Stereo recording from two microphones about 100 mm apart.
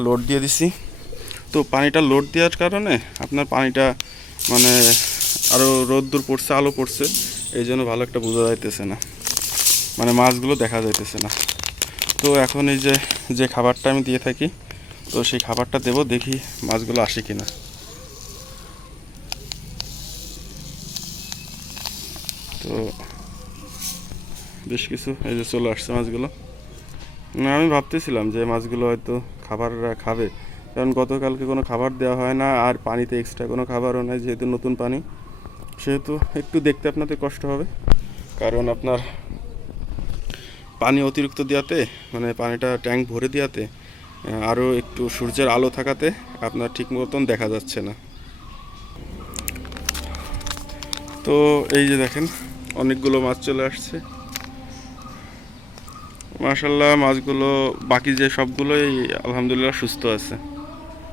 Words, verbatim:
Load দিয়ে দিছি। তো পানিটা লোড দেওয়ার কারণে আপনার পানিটা মানে আরও রোদ্দুর পড়ছে, আলো পড়ছে, এই জন্য ভালো একটা বোঝা যাইতেছে না, মানে মাছগুলো দেখা যাইতেছে না। তো এখন এই যে যে খাবারটা আমি দিয়ে থাকি, তো সেই খাবারটা দেবো, দেখি মাছগুলো আসে কিনা। তো বেশ কিছু এই যে চলে আসছে মাছগুলো। না আমি ভাবতেছিলাম যে মাছগুলো হয়তো খাবার খাবে, কারণ গতকালকে কোনো খাবার দেওয়া হয় না, আর পানিতে এক্সট্রা কোনো খাবারও নেই, যেহেতু নতুন পানি, সেহেতু একটু দেখতে আপনাদের কষ্ট হবে। কারণ আপনার পানি অতিরিক্ত দেওয়াতে, মানে পানিটা ট্যাঙ্ক ভরে দেওয়াতে, আরও একটু সূর্যের আলো থাকাতে আপনার ঠিক মতন দেখা যাচ্ছে না। তো এই যে দেখেন অনেকগুলো মাছ চলে আসছে মাশাআল্লাহ। মাছগুলো বাকি যে সবগুলোই আলহামদুলিল্লাহ সুস্থ আছে।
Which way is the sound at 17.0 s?
5° left (ahead or behind).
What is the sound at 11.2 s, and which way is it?
Crumpling, 65° right (ahead or behind).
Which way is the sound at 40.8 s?
5° right (ahead or behind).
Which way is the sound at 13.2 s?
15° right (ahead or behind).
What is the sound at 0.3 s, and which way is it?
Speech, 20° right (ahead or behind).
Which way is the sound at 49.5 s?
25° right (ahead or behind).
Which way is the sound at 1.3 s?
20° right (ahead or behind).